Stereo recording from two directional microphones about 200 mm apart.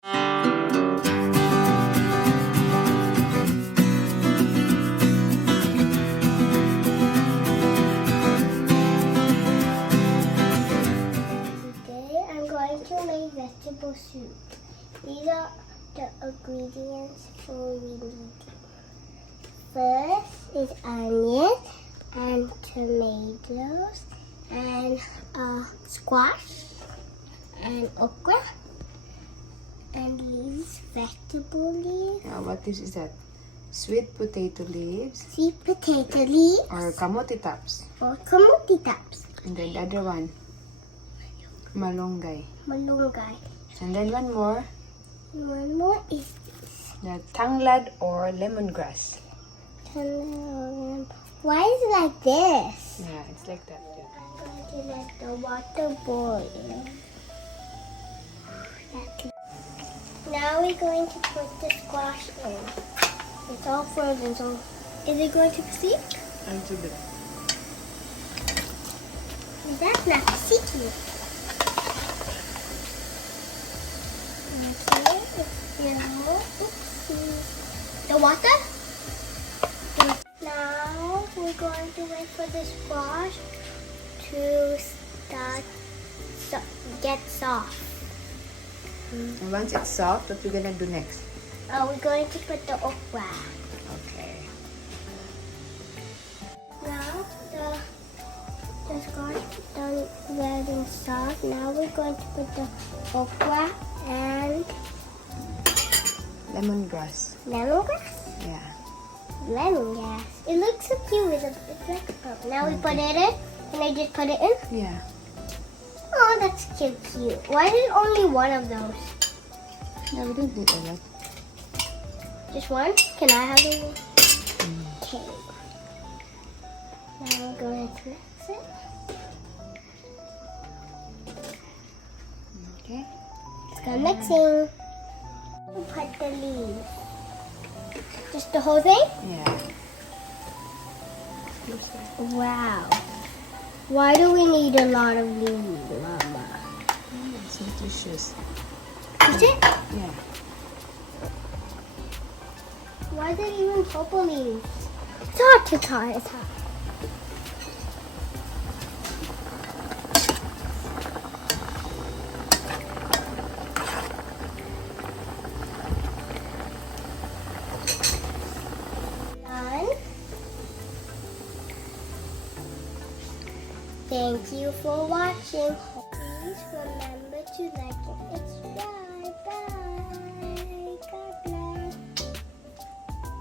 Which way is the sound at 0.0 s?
Centre (ahead or behind).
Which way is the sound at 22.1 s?
25° left (ahead or behind).